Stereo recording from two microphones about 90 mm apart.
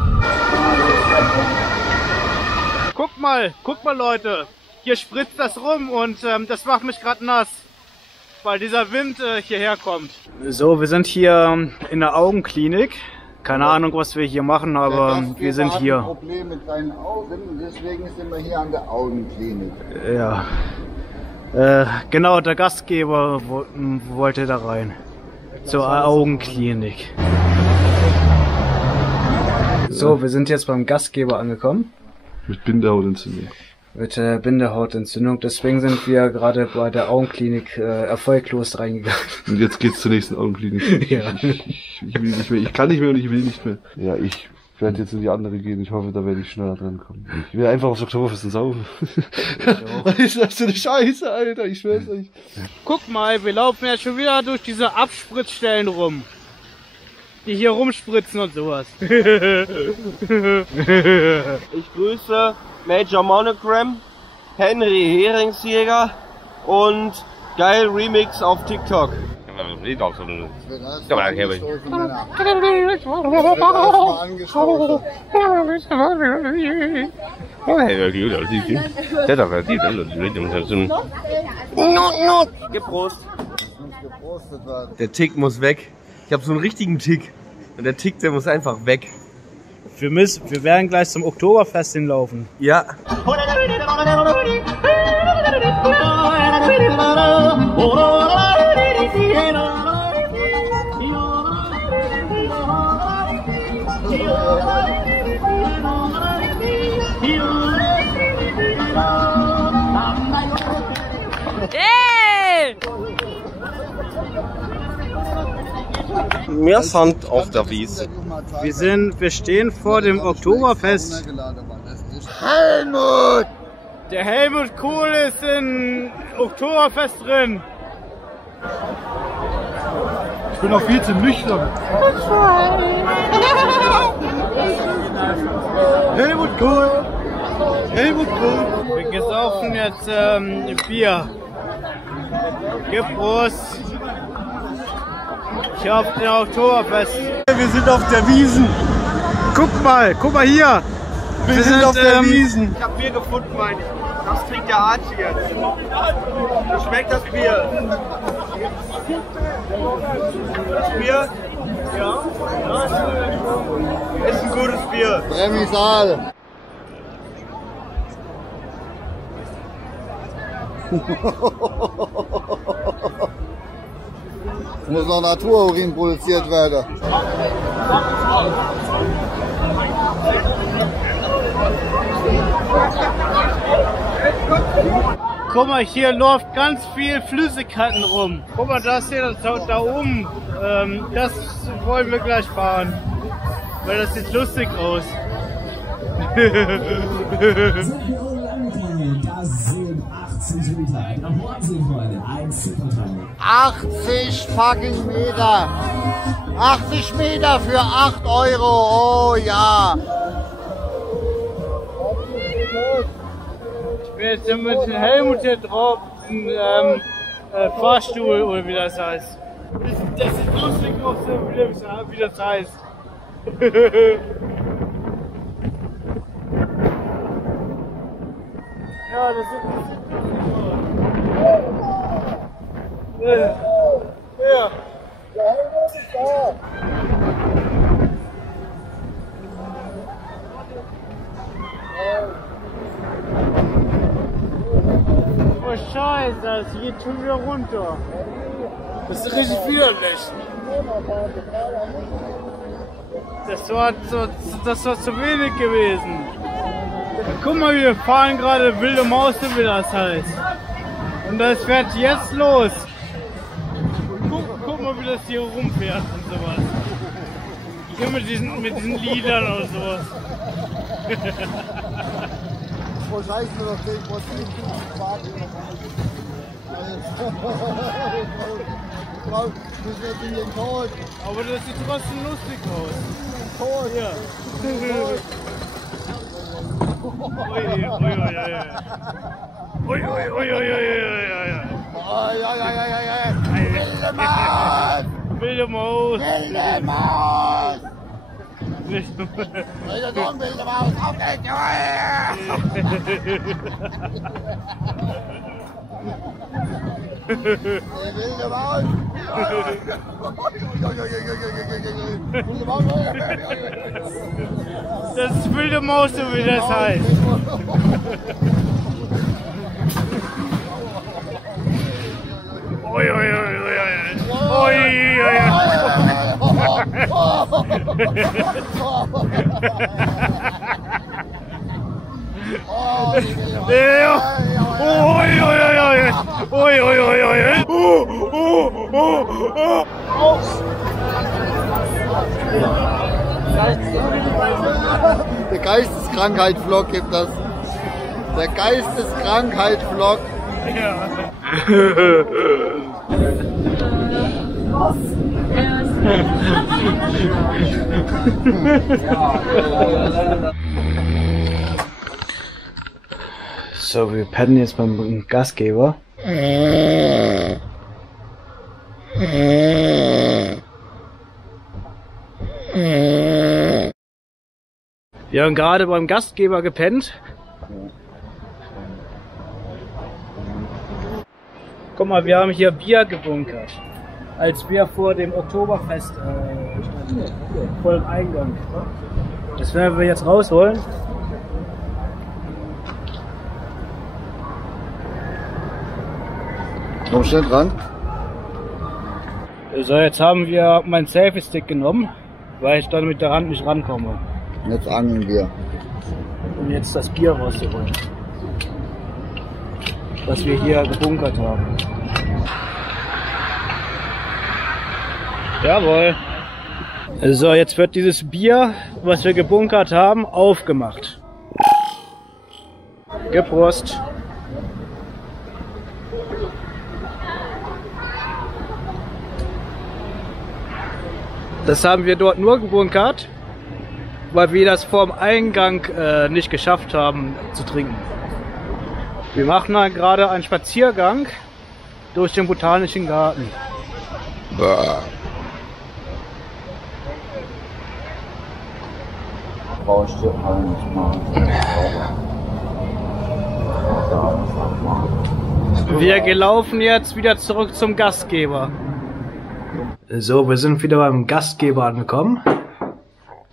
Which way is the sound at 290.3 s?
15° right (ahead or behind).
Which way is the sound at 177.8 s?
50° left (ahead or behind).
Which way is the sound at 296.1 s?
55° right (ahead or behind).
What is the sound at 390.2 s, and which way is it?
Speech, 40° right (ahead or behind).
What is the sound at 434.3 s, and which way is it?
A man's voice, centre (ahead or behind).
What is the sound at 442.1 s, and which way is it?
Speech, 15° right (ahead or behind).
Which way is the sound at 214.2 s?
15° left (ahead or behind).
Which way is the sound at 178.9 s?
40° left (ahead or behind).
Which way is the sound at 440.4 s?
10° right (ahead or behind).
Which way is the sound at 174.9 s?
45° right (ahead or behind).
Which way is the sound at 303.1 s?
Centre (ahead or behind).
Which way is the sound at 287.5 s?
15° left (ahead or behind).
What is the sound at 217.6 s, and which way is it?
A man's voice, 10° left (ahead or behind).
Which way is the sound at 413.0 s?
20° right (ahead or behind).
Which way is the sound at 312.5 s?
55° right (ahead or behind).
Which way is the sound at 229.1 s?
40° right (ahead or behind).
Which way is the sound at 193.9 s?
Centre (ahead or behind).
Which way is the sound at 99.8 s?
35° right (ahead or behind).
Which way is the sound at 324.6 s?
Centre (ahead or behind).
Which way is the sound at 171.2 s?
25° right (ahead or behind).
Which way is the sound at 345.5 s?
5° right (ahead or behind).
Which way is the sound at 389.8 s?
25° right (ahead or behind).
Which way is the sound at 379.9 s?
35° left (ahead or behind).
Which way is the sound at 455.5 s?
10° left (ahead or behind).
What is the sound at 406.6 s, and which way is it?
Speech, 25° right (ahead or behind).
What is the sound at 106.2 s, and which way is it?
Yodeling, 30° right (ahead or behind).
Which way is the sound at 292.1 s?
50° right (ahead or behind).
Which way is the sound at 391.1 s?
30° right (ahead or behind).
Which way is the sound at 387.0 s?
10° right (ahead or behind).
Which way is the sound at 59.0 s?
Centre (ahead or behind).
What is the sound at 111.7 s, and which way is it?
Cat, centre (ahead or behind).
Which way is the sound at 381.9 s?
5° left (ahead or behind).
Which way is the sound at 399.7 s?
25° right (ahead or behind).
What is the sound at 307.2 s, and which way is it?
Speech, 15° right (ahead or behind).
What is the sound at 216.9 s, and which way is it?
Cat, 30° left (ahead or behind).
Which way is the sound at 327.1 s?
55° right (ahead or behind).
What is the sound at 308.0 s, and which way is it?
Speech, 45° right (ahead or behind).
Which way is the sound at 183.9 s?
Centre (ahead or behind).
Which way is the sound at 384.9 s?
25° right (ahead or behind).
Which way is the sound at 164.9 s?
Centre (ahead or behind).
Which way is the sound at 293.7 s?
45° right (ahead or behind).